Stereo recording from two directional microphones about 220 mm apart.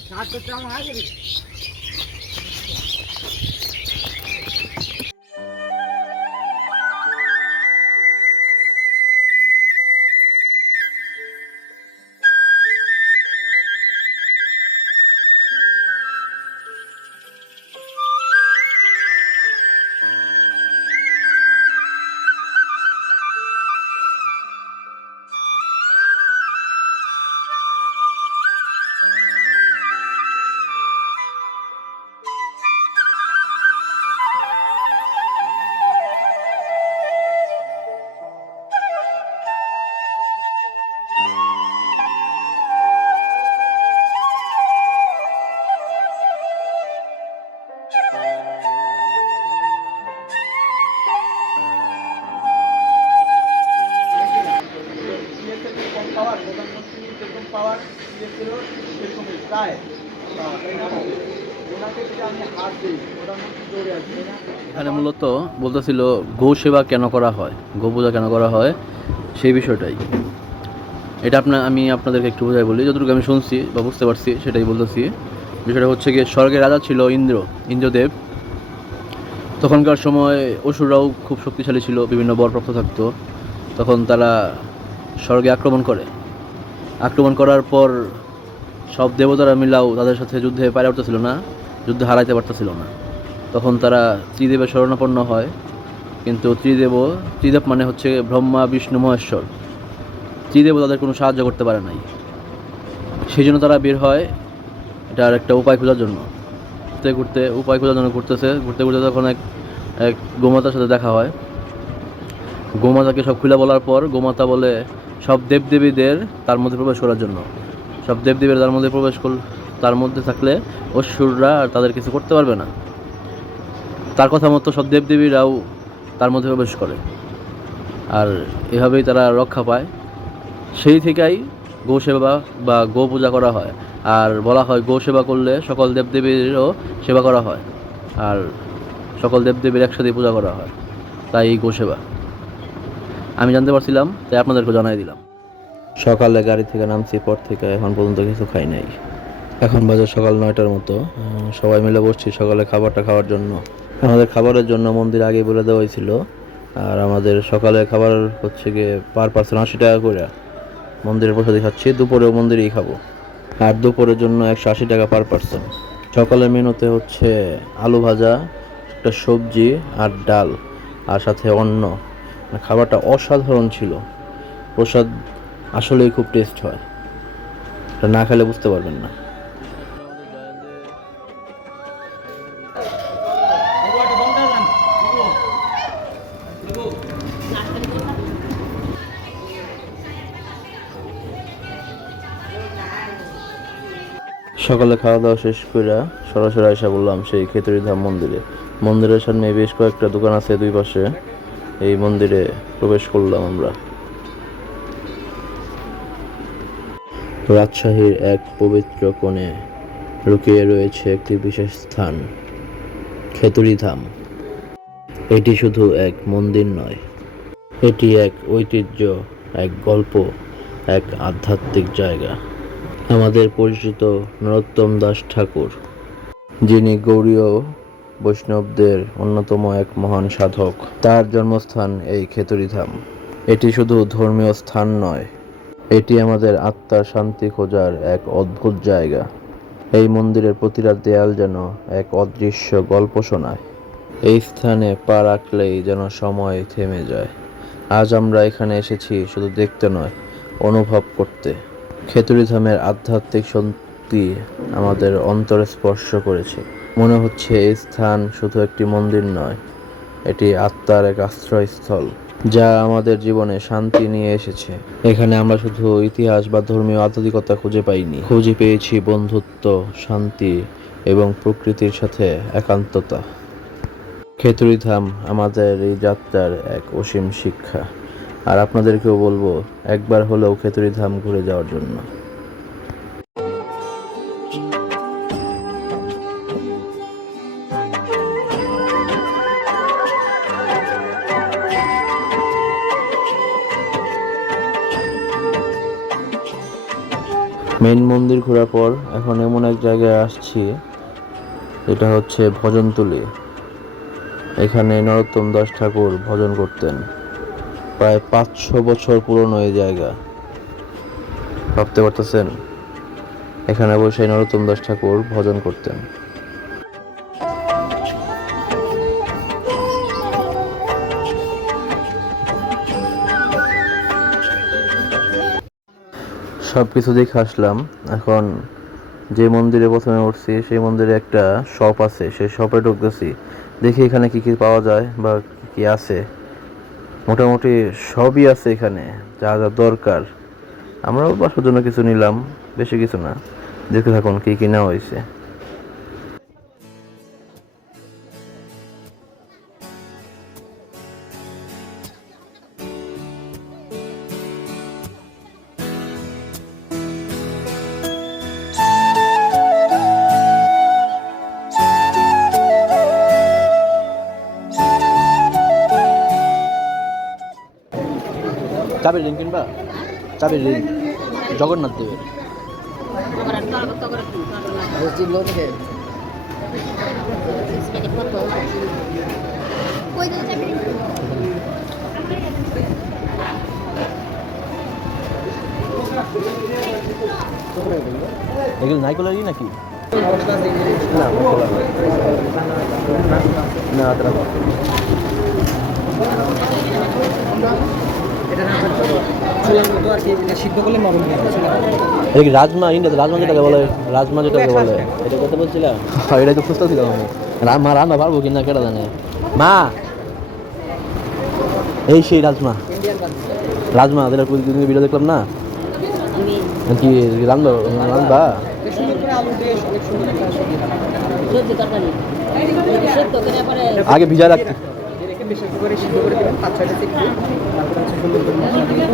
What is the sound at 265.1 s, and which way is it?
Speech, 25° left (ahead or behind).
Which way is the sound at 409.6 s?
20° right (ahead or behind).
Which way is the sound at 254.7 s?
15° left (ahead or behind).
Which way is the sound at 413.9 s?
10° right (ahead or behind).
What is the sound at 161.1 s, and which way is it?
A man's voice, 15° left (ahead or behind).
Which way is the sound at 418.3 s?
5° right (ahead or behind).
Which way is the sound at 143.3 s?
5° right (ahead or behind).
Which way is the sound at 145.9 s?
25° left (ahead or behind).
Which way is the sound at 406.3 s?
10° left (ahead or behind).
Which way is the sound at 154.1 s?
25° left (ahead or behind).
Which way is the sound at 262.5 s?
20° left (ahead or behind).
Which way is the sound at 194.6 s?
25° left (ahead or behind).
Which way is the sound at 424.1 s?
5° left (ahead or behind).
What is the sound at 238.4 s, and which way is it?
Speech, 15° left (ahead or behind).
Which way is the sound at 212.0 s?
10° left (ahead or behind).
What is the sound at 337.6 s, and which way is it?
Speech, 10° left (ahead or behind).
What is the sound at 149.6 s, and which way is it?
A man's voice, 40° left (ahead or behind).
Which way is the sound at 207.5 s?
20° left (ahead or behind).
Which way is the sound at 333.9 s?
15° left (ahead or behind).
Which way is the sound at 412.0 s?
20° right (ahead or behind).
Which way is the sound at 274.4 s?
20° left (ahead or behind).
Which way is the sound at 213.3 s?
20° left (ahead or behind).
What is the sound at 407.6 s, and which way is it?
A man's voice, 20° left (ahead or behind).